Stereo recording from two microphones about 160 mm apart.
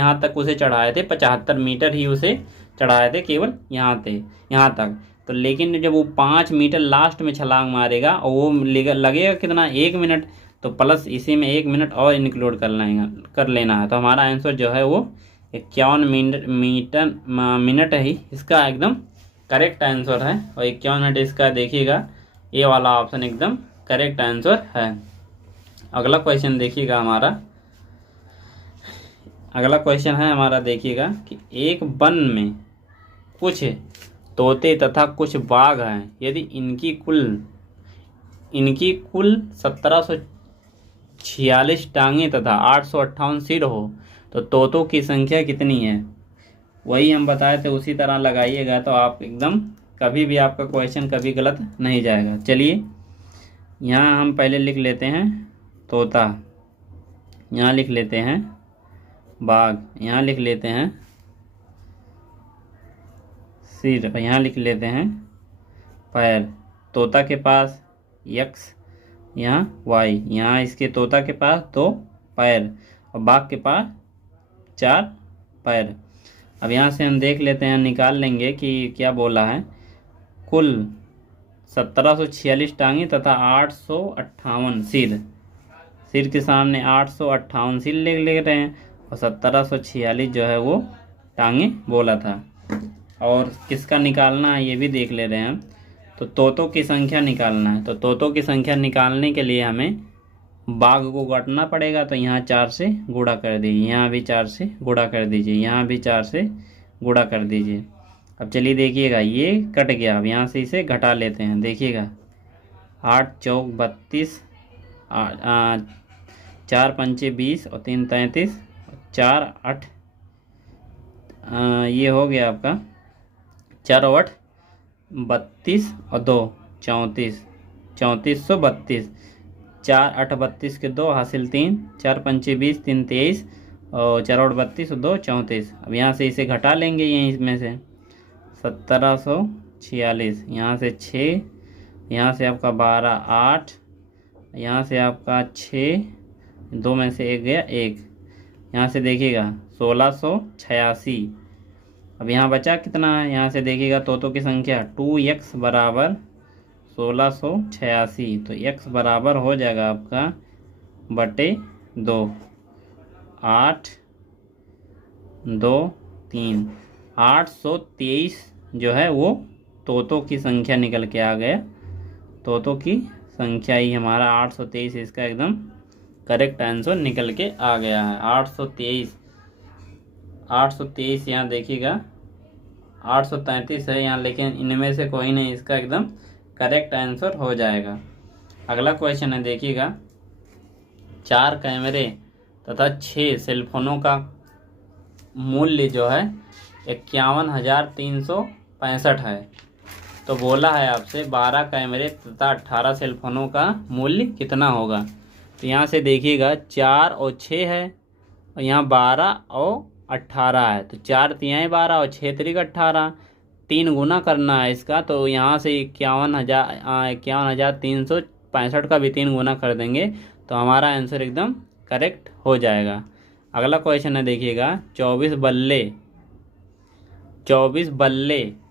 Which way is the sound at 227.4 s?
45° right (ahead or behind).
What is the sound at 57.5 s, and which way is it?
Speech, 50° right (ahead or behind).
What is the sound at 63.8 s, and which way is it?
Speech, 50° right (ahead or behind).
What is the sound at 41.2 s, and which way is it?
Speech, 40° right (ahead or behind).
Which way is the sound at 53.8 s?
55° right (ahead or behind).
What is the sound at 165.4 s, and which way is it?
Speech, 55° right (ahead or behind).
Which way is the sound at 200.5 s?
30° right (ahead or behind).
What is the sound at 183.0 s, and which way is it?
Speech, 30° right (ahead or behind).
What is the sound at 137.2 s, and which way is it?
Speech, 55° right (ahead or behind).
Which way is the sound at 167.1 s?
55° right (ahead or behind).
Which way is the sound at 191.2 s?
35° right (ahead or behind).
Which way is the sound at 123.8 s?
55° right (ahead or behind).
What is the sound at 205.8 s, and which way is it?
Speech, 40° right (ahead or behind).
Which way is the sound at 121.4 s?
55° right (ahead or behind).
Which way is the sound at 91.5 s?
55° right (ahead or behind).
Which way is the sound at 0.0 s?
40° right (ahead or behind).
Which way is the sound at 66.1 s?
55° right (ahead or behind).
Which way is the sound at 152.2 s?
55° right (ahead or behind).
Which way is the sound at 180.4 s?
30° right (ahead or behind).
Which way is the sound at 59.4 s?
50° right (ahead or behind).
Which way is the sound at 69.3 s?
50° right (ahead or behind).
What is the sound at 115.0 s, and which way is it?
Speech, 50° right (ahead or behind).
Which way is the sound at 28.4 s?
35° right (ahead or behind).